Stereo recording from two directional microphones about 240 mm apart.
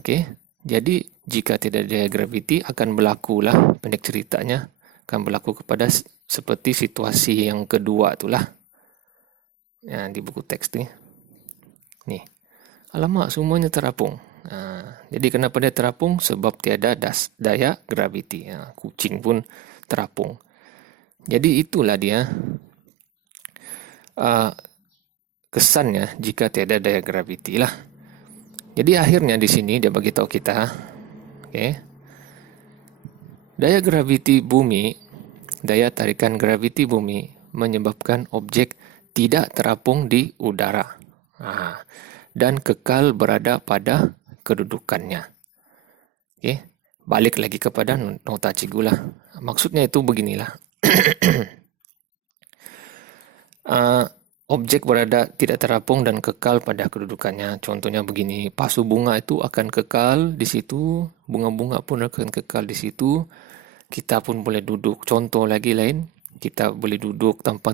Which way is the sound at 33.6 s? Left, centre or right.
Right.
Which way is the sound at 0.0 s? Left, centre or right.
Right.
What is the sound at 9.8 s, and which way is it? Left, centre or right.
Speech, right.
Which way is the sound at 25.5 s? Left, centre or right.
Right.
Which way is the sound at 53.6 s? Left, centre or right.
Right.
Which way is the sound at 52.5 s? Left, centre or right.
Right.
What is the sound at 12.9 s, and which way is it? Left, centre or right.
Speech, right.